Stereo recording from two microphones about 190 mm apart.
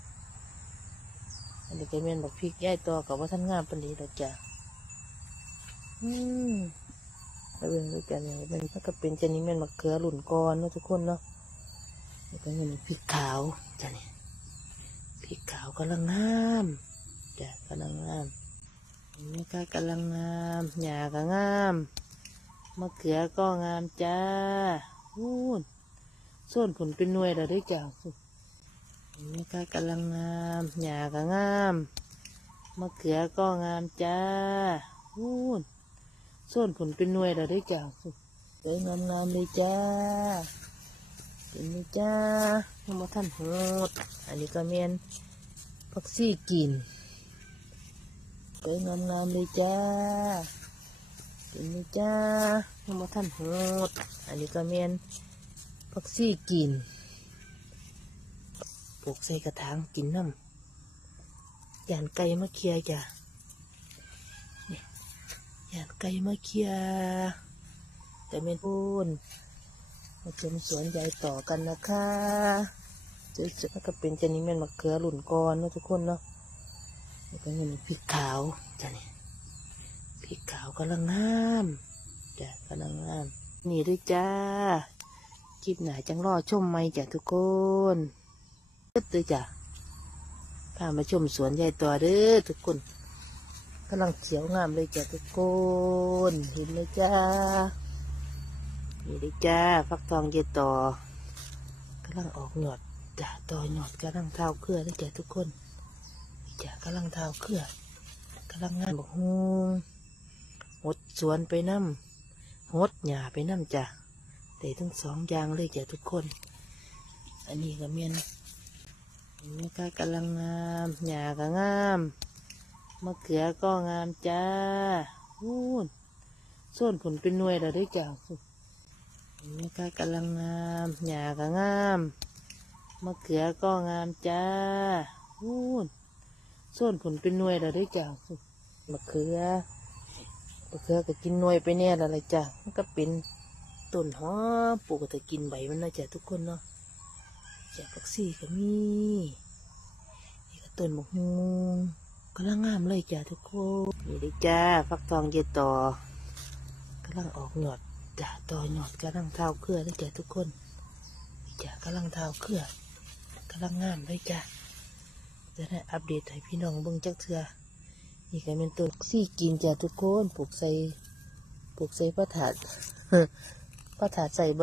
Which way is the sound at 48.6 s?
25° right (ahead or behind).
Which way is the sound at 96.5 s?
20° right (ahead or behind).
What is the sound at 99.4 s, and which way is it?
Speech, 10° left (ahead or behind).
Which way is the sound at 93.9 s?
15° right (ahead or behind).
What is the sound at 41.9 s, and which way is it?
Speech, 20° right (ahead or behind).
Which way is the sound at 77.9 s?
15° right (ahead or behind).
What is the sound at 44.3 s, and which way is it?
Speech, centre (ahead or behind).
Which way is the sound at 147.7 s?
Centre (ahead or behind).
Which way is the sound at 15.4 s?
10° left (ahead or behind).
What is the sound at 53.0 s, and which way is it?
Speech, 10° right (ahead or behind).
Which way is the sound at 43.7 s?
10° right (ahead or behind).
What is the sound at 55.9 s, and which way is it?
Speech, 5° right (ahead or behind).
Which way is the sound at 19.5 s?
5° right (ahead or behind).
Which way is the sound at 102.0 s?
10° left (ahead or behind).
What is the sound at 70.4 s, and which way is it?
Speech, 20° right (ahead or behind).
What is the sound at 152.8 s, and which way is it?
Speech, 10° left (ahead or behind).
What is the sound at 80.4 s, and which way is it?
Speech, 10° left (ahead or behind).